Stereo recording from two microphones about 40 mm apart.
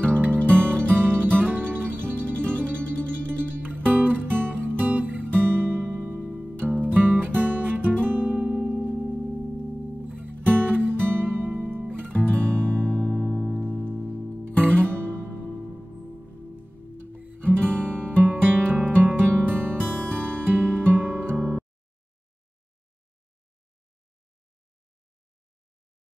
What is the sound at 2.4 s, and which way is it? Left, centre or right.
Music, left.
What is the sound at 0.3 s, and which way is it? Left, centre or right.
Music, left.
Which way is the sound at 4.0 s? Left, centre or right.
Right.